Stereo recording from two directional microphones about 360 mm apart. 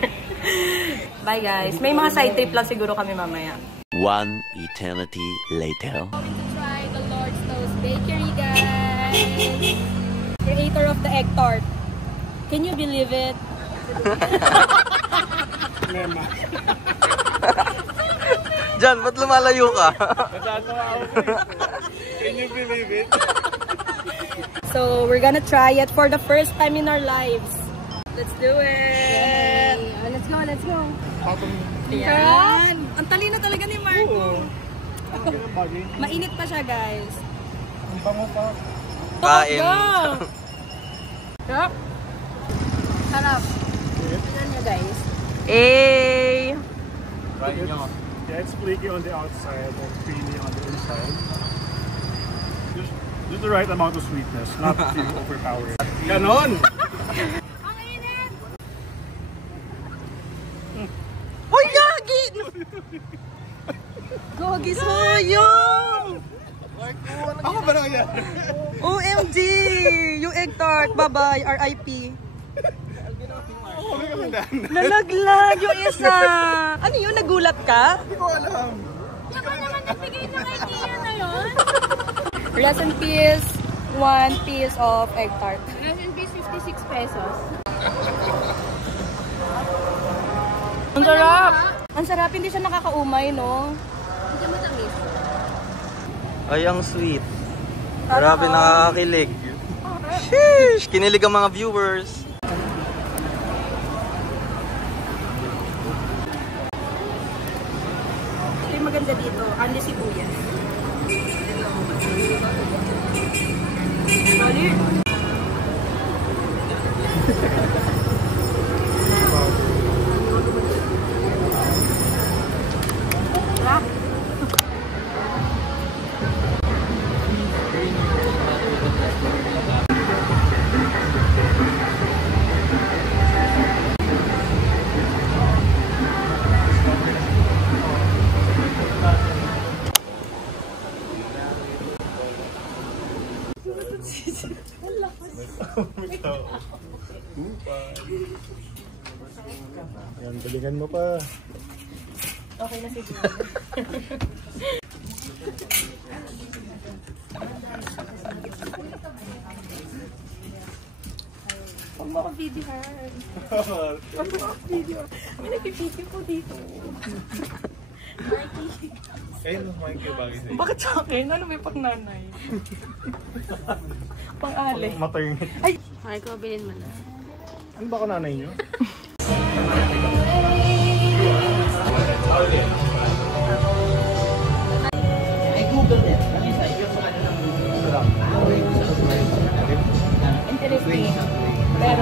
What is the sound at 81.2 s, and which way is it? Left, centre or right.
Speech, centre.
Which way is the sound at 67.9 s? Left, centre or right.
Left.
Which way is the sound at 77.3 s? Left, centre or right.
Centre.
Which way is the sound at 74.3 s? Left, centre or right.
Centre.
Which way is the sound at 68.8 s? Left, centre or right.
Centre.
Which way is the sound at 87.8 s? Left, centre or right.
Left.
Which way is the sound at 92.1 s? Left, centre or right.
Centre.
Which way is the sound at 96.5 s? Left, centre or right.
Centre.